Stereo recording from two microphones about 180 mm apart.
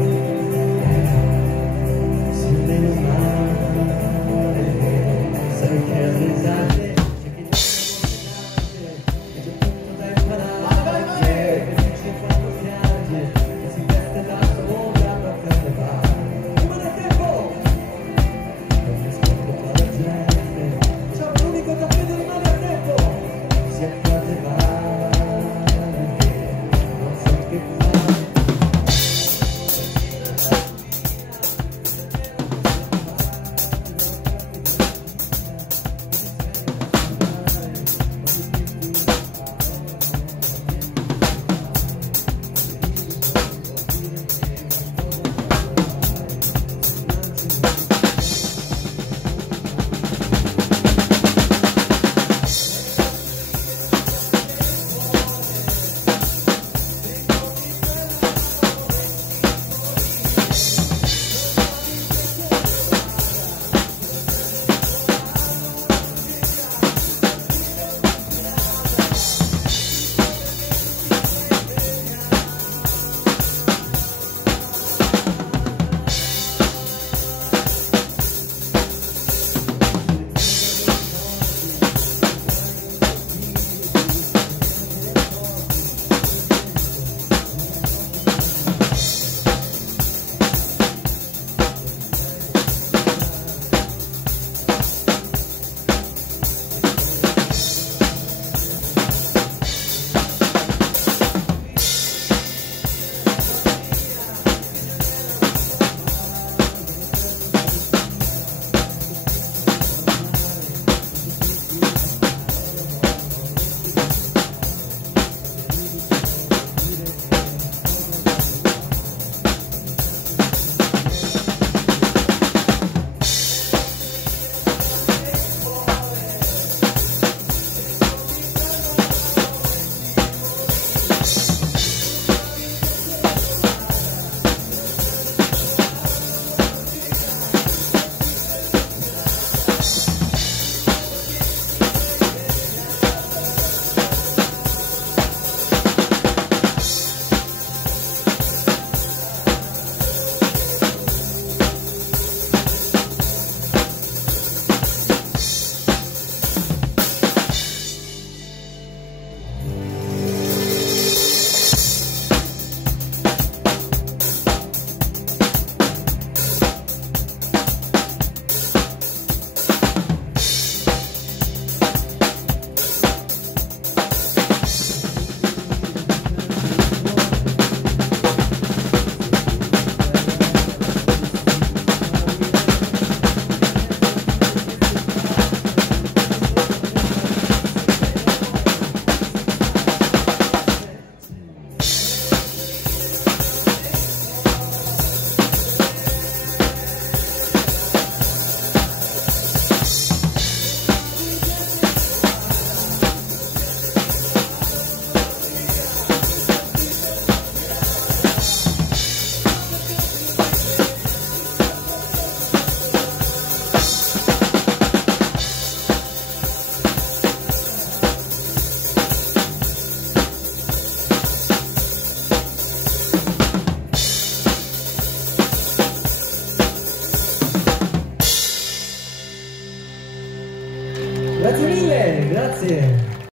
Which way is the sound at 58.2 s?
10° right (ahead or behind).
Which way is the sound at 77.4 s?
5° right (ahead or behind).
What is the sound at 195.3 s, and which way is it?
Music, 10° right (ahead or behind).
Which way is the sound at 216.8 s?
10° right (ahead or behind).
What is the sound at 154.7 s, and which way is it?
Drum kit, 15° right (ahead or behind).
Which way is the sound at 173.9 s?
10° right (ahead or behind).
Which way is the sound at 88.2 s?
10° right (ahead or behind).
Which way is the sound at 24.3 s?
50° right (ahead or behind).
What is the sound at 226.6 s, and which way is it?
Drum, 10° right (ahead or behind).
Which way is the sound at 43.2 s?
10° right (ahead or behind).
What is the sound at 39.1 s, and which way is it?
Music, 10° right (ahead or behind).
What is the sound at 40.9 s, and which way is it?
Music, 5° right (ahead or behind).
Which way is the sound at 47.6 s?
10° right (ahead or behind).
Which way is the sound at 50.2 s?
10° right (ahead or behind).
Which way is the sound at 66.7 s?
10° right (ahead or behind).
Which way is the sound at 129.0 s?
10° right (ahead or behind).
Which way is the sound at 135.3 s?
10° right (ahead or behind).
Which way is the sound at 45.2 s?
5° right (ahead or behind).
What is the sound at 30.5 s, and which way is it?
Music, 10° right (ahead or behind).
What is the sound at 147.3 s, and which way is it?
Music, 10° right (ahead or behind).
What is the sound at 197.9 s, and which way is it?
Music, 10° right (ahead or behind).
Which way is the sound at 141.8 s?
10° right (ahead or behind).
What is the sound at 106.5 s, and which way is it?
Music, 10° right (ahead or behind).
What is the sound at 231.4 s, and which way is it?
Music, 55° right (ahead or behind).